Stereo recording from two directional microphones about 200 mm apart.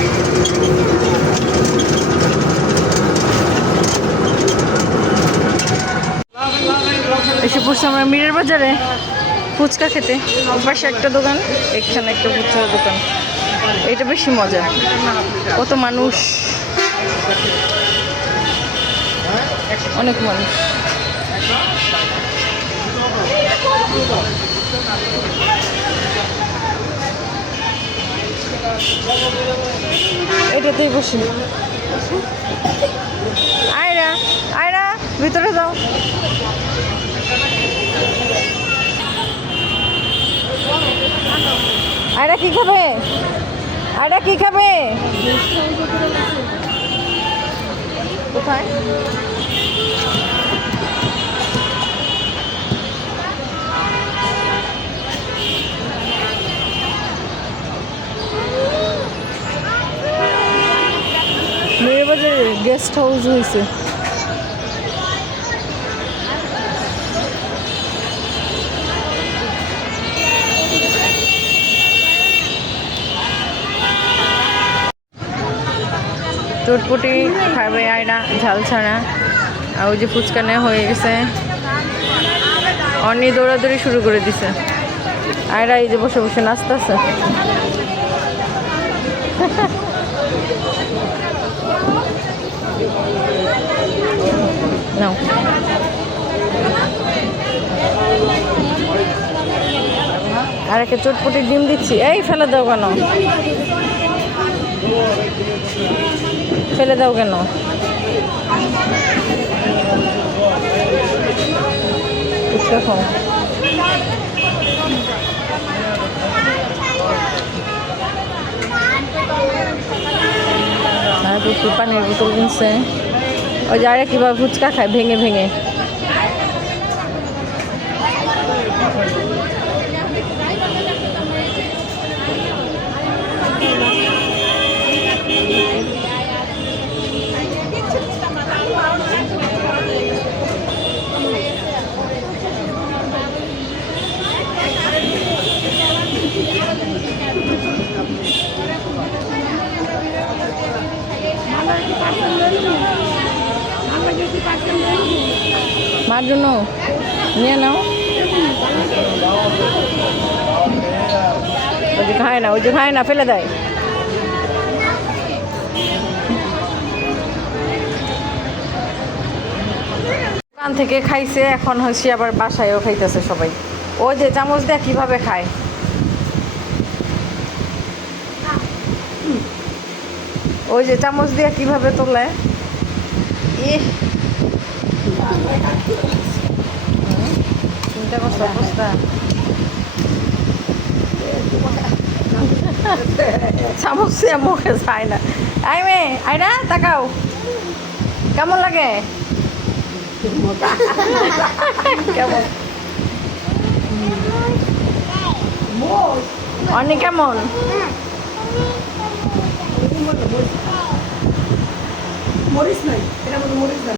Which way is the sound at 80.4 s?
Centre (ahead or behind).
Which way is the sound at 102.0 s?
5° right (ahead or behind).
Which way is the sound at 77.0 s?
10° left (ahead or behind).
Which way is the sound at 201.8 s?
10° right (ahead or behind).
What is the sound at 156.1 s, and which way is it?
Speech, 25° right (ahead or behind).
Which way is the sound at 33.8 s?
15° right (ahead or behind).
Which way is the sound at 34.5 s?
10° right (ahead or behind).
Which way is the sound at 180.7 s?
10° left (ahead or behind).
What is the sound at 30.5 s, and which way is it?
Speech, 30° right (ahead or behind).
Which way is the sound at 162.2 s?
5° right (ahead or behind).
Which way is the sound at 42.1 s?
15° right (ahead or behind).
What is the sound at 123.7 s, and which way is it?
Speech, 10° right (ahead or behind).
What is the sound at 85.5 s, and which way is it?
Speech, 5° left (ahead or behind).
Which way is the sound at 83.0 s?
5° right (ahead or behind).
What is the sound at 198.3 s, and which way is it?
Speech, 10° right (ahead or behind).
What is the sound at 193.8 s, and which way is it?
Speech, 5° right (ahead or behind).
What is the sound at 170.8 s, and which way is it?
Speech, 5° right (ahead or behind).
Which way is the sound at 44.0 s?
20° right (ahead or behind).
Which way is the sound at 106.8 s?
5° right (ahead or behind).